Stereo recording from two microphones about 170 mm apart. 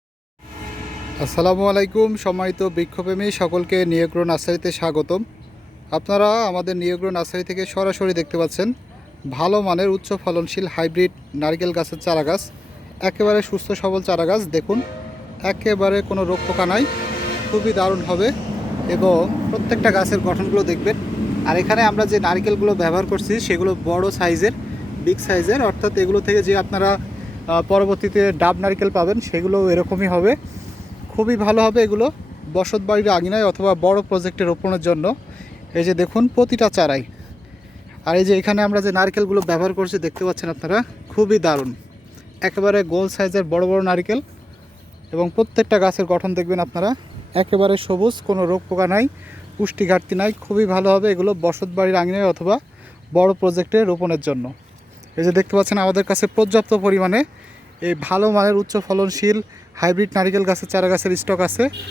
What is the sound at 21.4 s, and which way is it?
Speech, 5° right (ahead or behind).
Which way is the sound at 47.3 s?
30° right (ahead or behind).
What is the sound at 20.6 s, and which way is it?
Vehicle, centre (ahead or behind).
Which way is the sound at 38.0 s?
Centre (ahead or behind).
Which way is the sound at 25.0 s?
10° left (ahead or behind).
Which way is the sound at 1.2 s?
Centre (ahead or behind).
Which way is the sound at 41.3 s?
5° right (ahead or behind).